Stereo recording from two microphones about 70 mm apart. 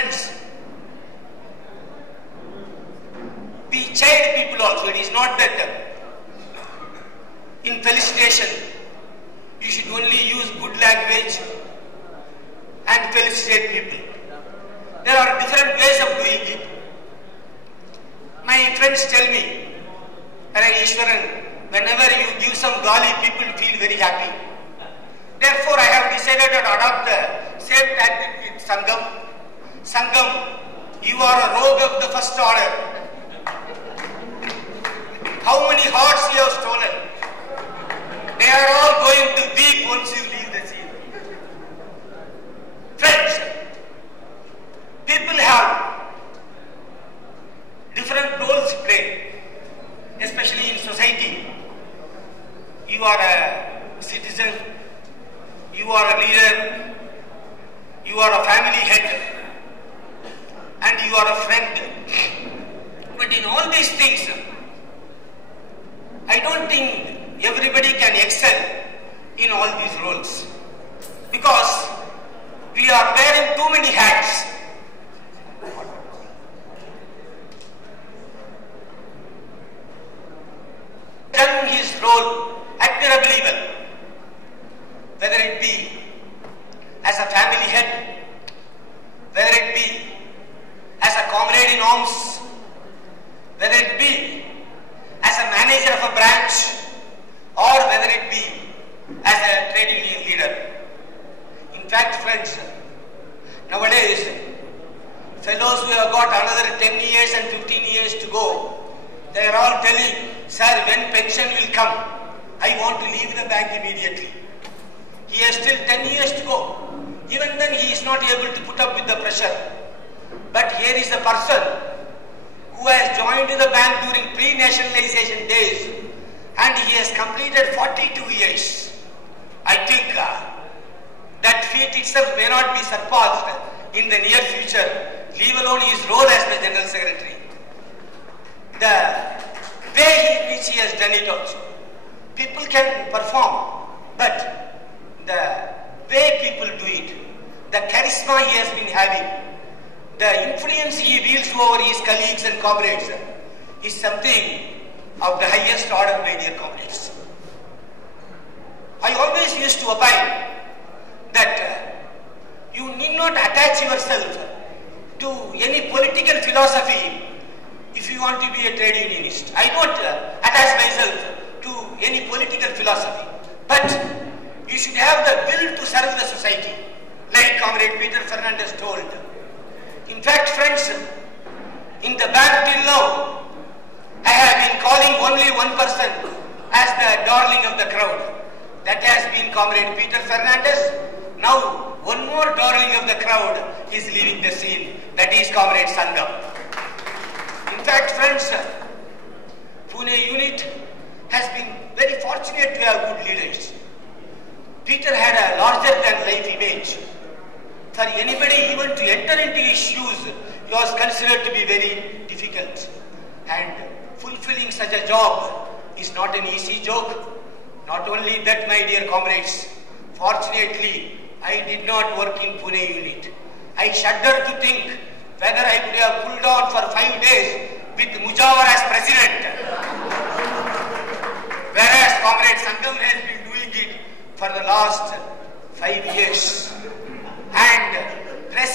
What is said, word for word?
We chide people also. It is not that in felicitation you should only use good language and felicitate people. There are different ways of doing it. My friends tell me, Ishwaran, whenever you give some gali, people feel very happy. Therefore, I have decided to adopt the same tactic with Sangam. Sangam, you are a rogue of the first order. How many hearts you have stolen? They are all going to weep once you leave the scene. Friends, people have different roles to play, especially in society. You are a citizen, you are a leader, you are a family head, and you are a friend. But in all these things, I don't think everybody can excel in all these roles, because we are wearing too many hats. Done his role admirably well, whether it be as a family head, whether it be as a comrade in arms, whether it be as a manager of a branch, or whether it be as a trade union leader. In fact, friends, nowadays, fellows who have got another ten years and fifteen years to go, they are all telling, sir, when pension will come, I want to leave the bank immediately. He has still ten years to go. Even then he is not able to put up with the pressure. But here is a person who has joined the bank during pre-nationalization days, and he has completed forty-two years. I think uh, that feat itself may not be surpassed in the near future, leave alone his role as the General Secretary. The way in which he has done it also. People can perform, but the way people do it, the charisma he has been having, the influence he wields over his colleagues and comrades is something of the highest order, my dear comrades. I always used to opine that uh, you need not attach yourself to any political philosophy if you want to be a trade unionist. I don't uh, attach myself to any political philosophy, but you should have the will to serve the society, like Comrade Peter Fernandez told. In fact, friends, in the bank till now, I have been calling only one person as the darling of the crowd. That has been Comrade Peter Fernandez. Now, one more darling of the crowd is leaving the scene. That is Comrade Sangam. In fact, friends, Pune unit has been very fortunate to have good leaders. Peter had a larger than life image. For anybody even to enter into his shoes, he was considered to be very difficult. And fulfilling such a job is not an easy joke. Not only that, my dear comrades, fortunately, I did not work in Pune unit. I shudder to think whether I could have pulled on for five days with Mujawar as president. Whereas Comrade Sangam has been doing it for the last five years. And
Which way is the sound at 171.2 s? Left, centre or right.
Left.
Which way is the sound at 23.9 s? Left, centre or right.
Left.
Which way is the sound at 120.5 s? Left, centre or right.
Left.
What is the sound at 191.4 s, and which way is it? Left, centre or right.
A man's voice, left.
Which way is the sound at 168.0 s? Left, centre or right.
Left.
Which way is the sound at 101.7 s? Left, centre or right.
Left.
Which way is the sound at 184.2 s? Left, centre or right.
Left.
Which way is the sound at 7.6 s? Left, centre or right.
Left.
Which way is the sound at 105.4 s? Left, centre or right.
Left.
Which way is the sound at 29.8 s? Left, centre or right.
Left.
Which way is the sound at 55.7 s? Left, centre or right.
Left.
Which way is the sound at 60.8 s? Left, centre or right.
Left.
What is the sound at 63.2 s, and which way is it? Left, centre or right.
A man's voice, left.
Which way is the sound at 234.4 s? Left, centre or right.
Left.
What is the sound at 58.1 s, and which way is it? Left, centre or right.
A man's voice, left.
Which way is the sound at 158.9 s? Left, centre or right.
Left.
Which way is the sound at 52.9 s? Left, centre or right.
Left.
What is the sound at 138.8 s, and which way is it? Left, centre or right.
A man's voice, left.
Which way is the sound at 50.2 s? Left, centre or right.
Left.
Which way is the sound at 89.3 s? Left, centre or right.
Left.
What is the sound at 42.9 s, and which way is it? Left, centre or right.
A man's voice, left.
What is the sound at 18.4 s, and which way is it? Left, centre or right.
A man's voice, left.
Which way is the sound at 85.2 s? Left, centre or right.
Left.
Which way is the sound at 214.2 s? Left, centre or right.
Left.